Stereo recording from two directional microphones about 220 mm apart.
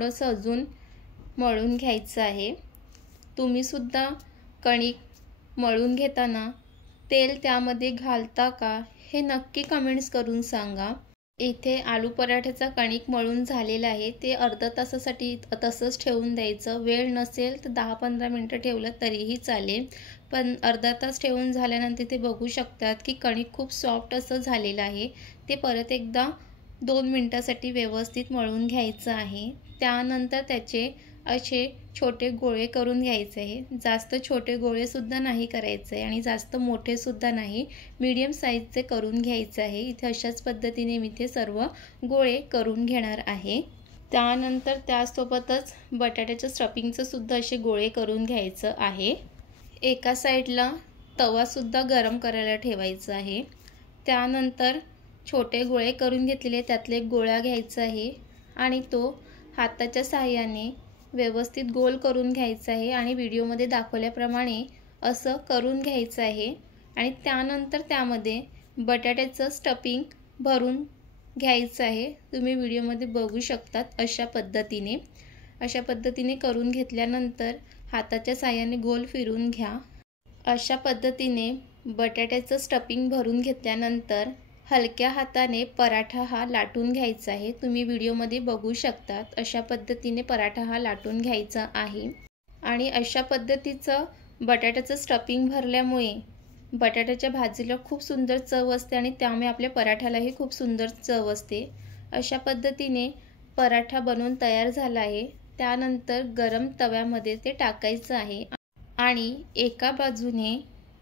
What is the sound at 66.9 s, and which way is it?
A woman's voice, 40° left (ahead or behind).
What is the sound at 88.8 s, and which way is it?
A woman's voice, 40° left (ahead or behind).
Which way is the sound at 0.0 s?
40° left (ahead or behind).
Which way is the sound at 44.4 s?
35° left (ahead or behind).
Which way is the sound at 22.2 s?
40° left (ahead or behind).